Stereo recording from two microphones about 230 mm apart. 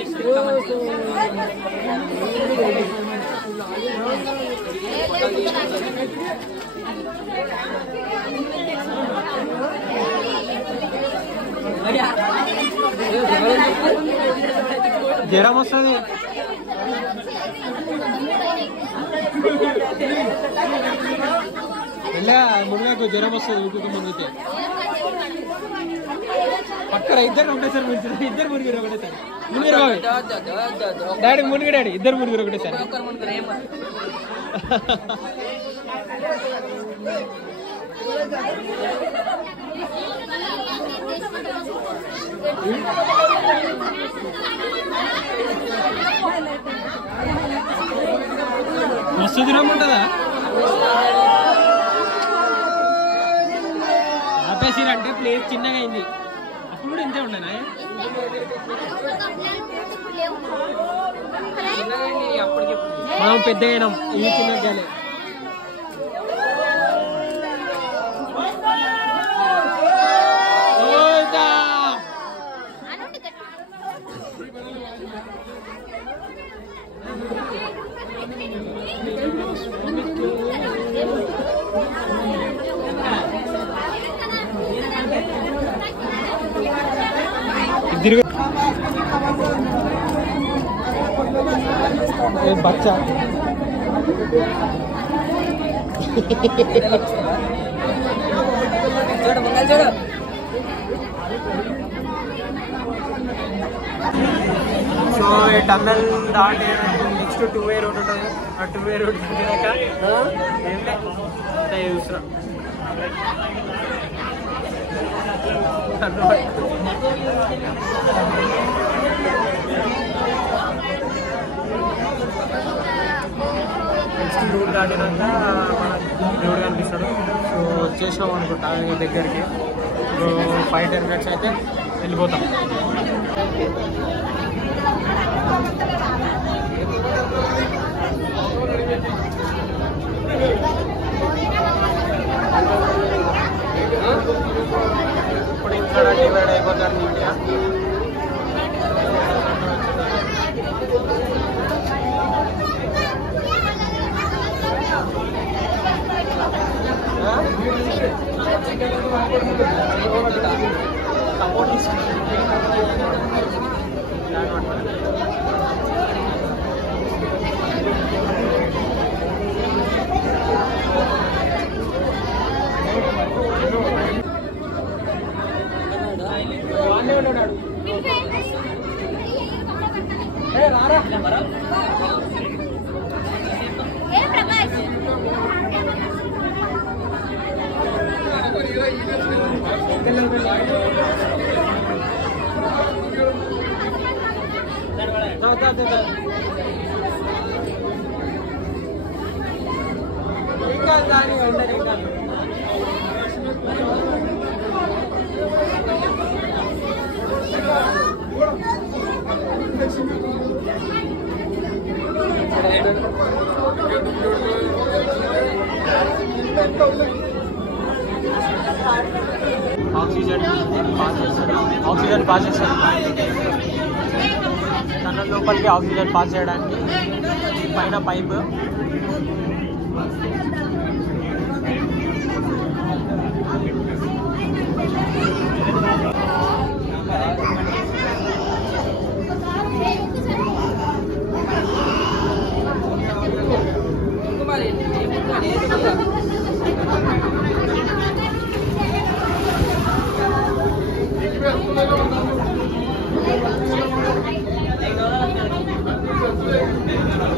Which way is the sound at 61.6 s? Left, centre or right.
Centre.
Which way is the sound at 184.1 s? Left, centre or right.
Left.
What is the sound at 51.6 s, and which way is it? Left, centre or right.
Chatter, centre.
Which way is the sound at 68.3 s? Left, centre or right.
Centre.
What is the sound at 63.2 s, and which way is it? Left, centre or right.
Speech, left.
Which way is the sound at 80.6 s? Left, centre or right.
Centre.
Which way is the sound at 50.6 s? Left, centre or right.
Centre.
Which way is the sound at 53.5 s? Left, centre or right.
Centre.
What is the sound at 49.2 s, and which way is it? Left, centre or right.
Speech, centre.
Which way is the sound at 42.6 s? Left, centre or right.
Centre.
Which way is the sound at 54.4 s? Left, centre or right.
Left.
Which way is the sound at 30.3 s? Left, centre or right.
Centre.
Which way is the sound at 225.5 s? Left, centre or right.
Centre.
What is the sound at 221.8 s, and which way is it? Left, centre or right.
Speech, centre.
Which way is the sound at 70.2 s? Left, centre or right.
Centre.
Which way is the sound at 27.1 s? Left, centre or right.
Left.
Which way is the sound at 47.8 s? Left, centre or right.
Centre.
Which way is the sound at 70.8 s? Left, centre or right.
Left.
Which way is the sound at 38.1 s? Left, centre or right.
Centre.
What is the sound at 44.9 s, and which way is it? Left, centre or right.
Speech, centre.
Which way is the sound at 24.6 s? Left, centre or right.
Centre.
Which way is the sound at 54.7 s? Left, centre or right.
Centre.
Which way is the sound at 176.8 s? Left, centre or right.
Left.